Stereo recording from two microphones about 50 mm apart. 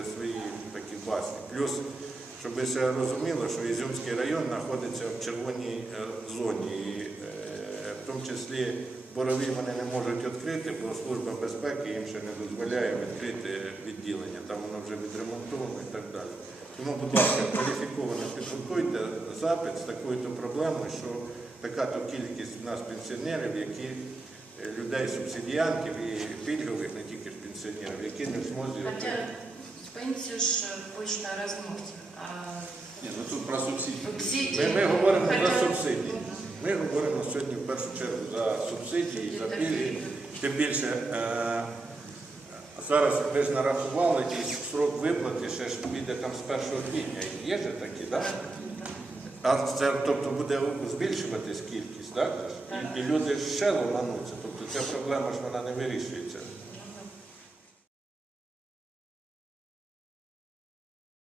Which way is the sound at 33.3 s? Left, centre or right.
Right.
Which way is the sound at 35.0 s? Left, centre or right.
Right.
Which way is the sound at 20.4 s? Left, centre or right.
Centre.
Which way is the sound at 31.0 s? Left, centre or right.
Centre.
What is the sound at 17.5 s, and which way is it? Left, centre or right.
Speech, left.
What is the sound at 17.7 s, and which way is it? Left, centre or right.
A man's voice, centre.